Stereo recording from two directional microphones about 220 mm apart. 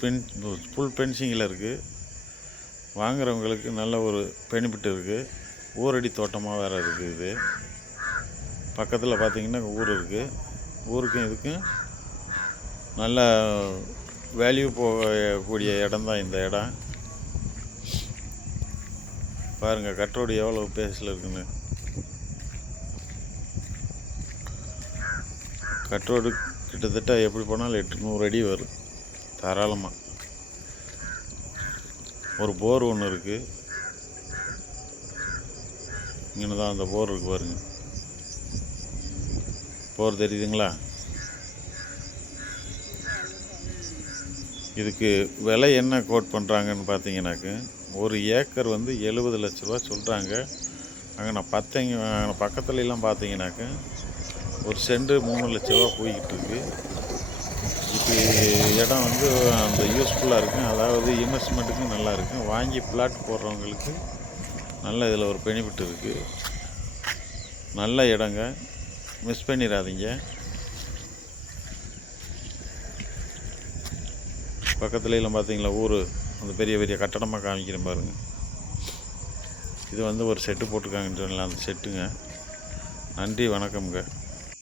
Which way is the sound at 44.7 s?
5° left (ahead or behind).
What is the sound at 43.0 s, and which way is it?
Music, 40° right (ahead or behind).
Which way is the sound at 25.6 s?
Centre (ahead or behind).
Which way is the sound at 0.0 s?
Centre (ahead or behind).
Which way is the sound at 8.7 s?
Centre (ahead or behind).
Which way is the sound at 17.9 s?
Centre (ahead or behind).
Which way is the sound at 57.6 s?
25° left (ahead or behind).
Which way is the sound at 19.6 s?
Centre (ahead or behind).